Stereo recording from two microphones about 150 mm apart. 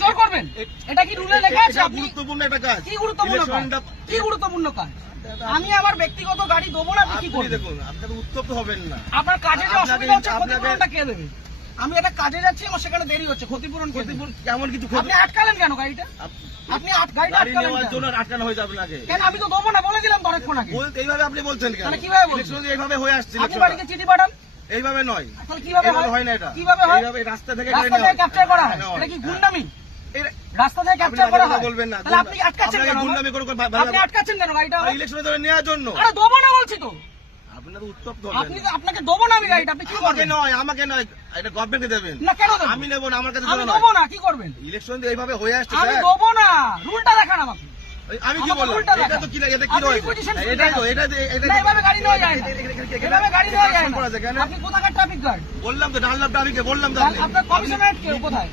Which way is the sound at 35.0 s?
25° right (ahead or behind).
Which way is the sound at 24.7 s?
20° right (ahead or behind).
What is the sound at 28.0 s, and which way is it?
Speech, 15° left (ahead or behind).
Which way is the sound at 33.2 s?
30° right (ahead or behind).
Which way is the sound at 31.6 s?
20° right (ahead or behind).